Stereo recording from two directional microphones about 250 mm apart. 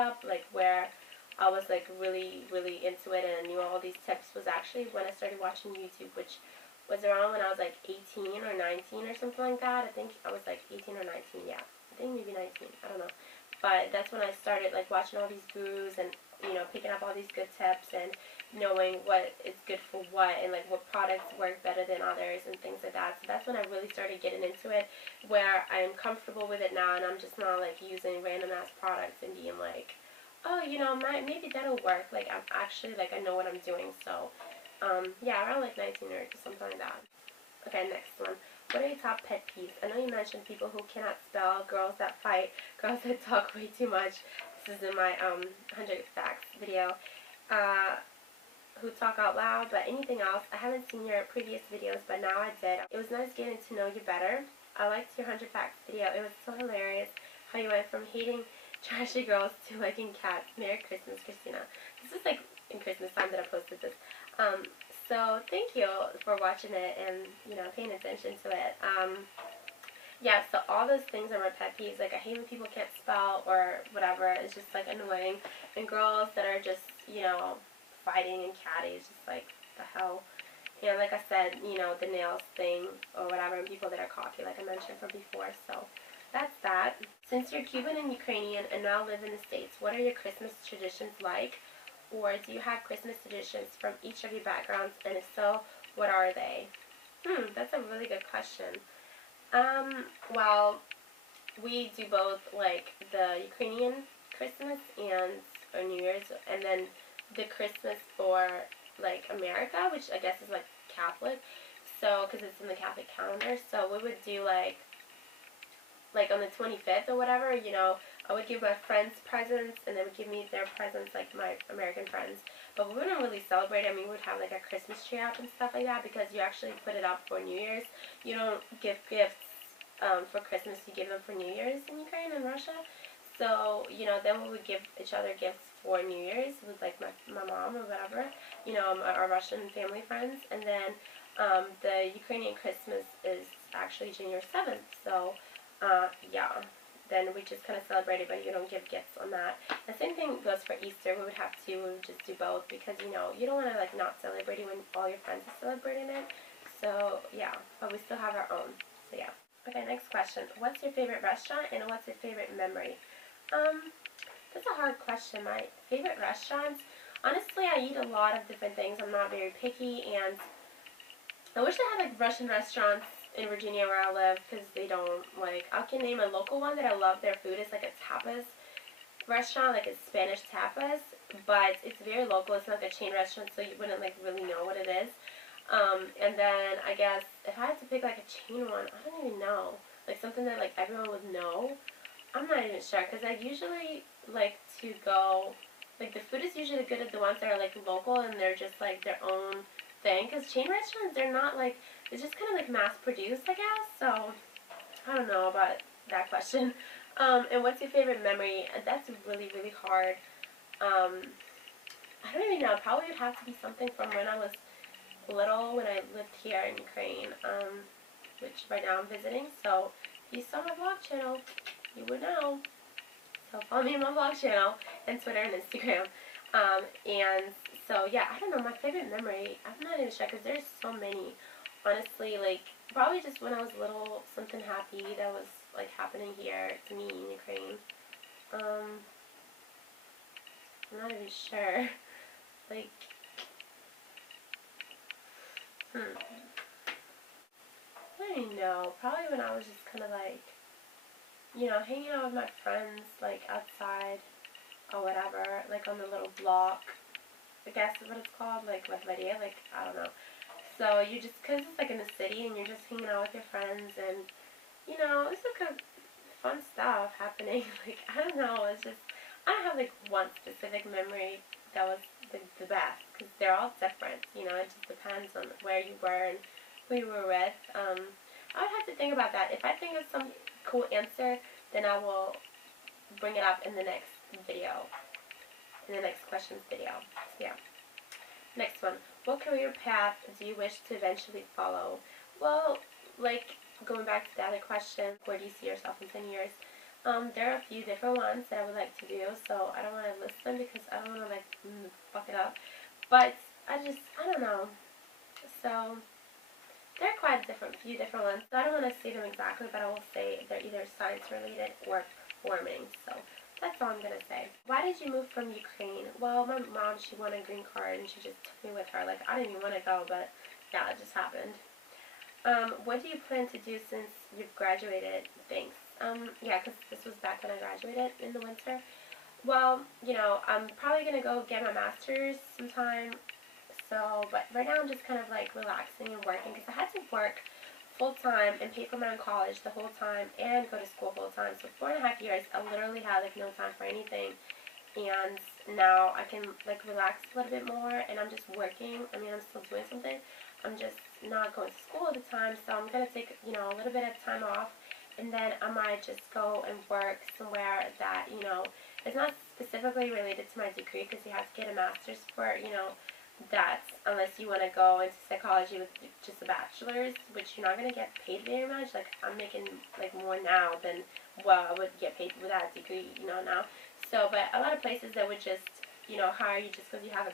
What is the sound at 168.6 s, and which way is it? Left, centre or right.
Speech, left.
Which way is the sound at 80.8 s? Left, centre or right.
Centre.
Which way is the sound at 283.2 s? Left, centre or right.
Centre.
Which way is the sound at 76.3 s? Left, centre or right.
Centre.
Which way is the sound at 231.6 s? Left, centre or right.
Centre.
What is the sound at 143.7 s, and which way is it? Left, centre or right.
Speech, centre.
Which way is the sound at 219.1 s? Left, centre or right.
Left.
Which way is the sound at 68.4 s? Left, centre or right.
Centre.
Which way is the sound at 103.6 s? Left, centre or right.
Left.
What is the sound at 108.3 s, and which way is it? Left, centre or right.
Speech, centre.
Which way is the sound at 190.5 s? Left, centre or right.
Centre.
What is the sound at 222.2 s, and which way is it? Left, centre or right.
Speech, centre.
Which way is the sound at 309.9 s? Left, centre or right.
Left.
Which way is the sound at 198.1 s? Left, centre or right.
Centre.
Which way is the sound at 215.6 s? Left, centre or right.
Centre.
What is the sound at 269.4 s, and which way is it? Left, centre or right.
A woman's voice, centre.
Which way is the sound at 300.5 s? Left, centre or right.
Left.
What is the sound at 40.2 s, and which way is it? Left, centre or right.
Speech, left.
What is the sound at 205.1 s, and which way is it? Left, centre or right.
A woman's voice, centre.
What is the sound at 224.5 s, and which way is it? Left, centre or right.
Speech, centre.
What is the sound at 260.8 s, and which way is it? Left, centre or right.
Speech, centre.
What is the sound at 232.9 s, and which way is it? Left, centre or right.
A woman's voice, centre.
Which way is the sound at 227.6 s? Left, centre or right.
Centre.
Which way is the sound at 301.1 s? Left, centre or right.
Centre.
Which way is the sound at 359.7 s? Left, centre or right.
Centre.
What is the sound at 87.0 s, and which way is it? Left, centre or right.
Speech, left.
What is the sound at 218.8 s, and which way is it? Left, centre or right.
Speech, centre.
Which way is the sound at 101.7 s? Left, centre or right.
Left.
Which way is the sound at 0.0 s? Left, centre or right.
Centre.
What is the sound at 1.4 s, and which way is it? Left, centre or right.
Speech, centre.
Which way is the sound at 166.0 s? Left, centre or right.
Centre.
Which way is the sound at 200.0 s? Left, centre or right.
Left.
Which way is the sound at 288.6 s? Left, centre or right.
Centre.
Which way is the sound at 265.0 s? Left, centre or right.
Centre.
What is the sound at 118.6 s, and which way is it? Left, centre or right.
A woman's voice, centre.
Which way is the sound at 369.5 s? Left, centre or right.
Left.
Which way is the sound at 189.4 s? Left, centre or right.
Centre.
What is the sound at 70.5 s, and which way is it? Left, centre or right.
Speech, centre.